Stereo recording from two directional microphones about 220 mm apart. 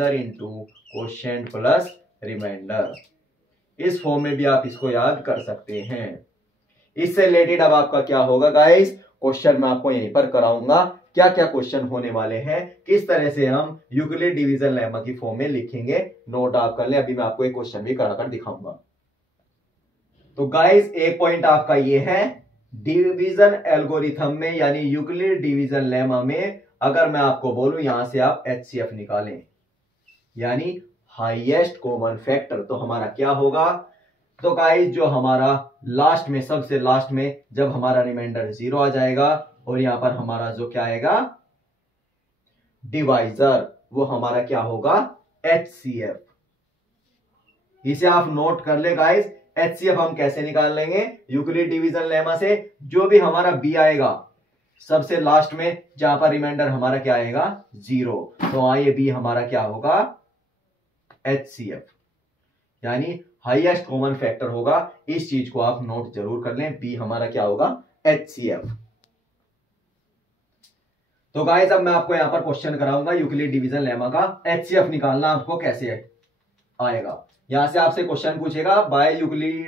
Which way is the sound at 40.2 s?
10° left (ahead or behind).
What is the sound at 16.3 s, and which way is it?
Speech, 15° left (ahead or behind).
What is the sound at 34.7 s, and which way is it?
Speech, 5° left (ahead or behind).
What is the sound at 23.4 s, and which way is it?
Speech, 10° left (ahead or behind).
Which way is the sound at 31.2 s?
15° left (ahead or behind).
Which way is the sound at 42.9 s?
10° left (ahead or behind).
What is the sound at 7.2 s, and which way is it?
Speech, 15° left (ahead or behind).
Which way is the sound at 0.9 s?
10° left (ahead or behind).